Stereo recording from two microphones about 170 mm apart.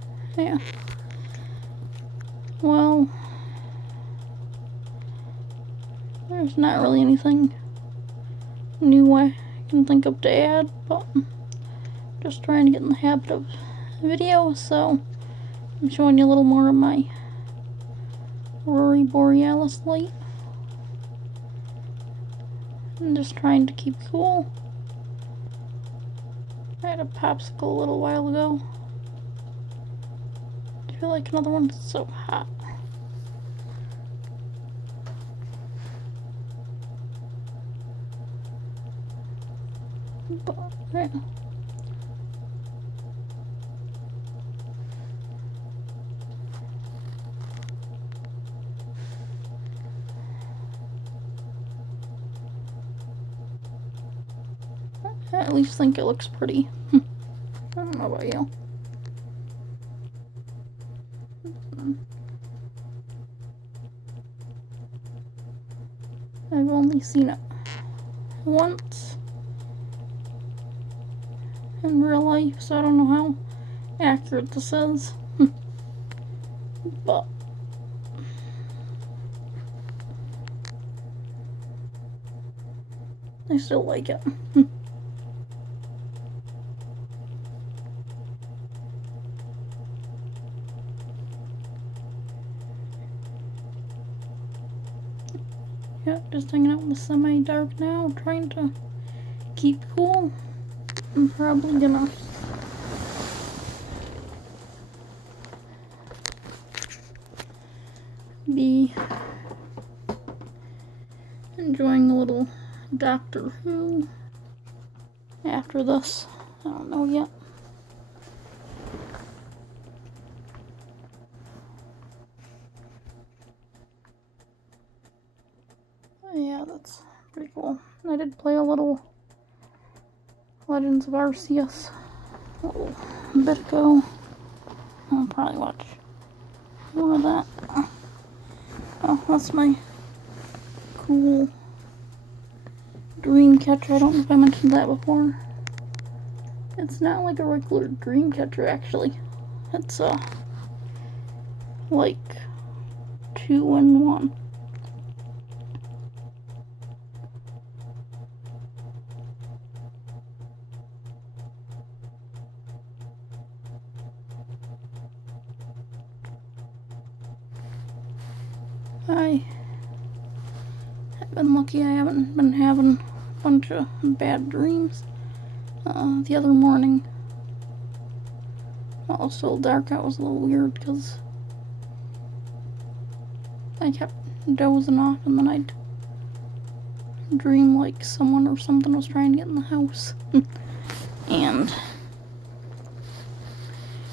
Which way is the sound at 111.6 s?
75° right (ahead or behind).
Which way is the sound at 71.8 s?
70° right (ahead or behind).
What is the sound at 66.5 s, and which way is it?
A woman's voice, 90° right.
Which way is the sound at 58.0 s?
85° right.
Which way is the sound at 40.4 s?
65° right (ahead or behind).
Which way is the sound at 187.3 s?
60° right (ahead or behind).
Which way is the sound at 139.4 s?
65° right (ahead or behind).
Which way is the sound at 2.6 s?
50° right (ahead or behind).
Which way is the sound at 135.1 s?
35° right (ahead or behind).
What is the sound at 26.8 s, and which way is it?
Speech, 55° right (ahead or behind).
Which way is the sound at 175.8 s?
60° right (ahead or behind).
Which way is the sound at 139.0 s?
45° right (ahead or behind).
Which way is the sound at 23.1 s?
50° right (ahead or behind).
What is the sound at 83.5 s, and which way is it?
Speech, 80° right.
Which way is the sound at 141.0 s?
75° right (ahead or behind).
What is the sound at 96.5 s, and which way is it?
Speech, 70° right (ahead or behind).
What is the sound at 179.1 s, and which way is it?
Speech, 60° right (ahead or behind).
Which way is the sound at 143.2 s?
60° right (ahead or behind).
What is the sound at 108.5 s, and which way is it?
Speech, 35° right (ahead or behind).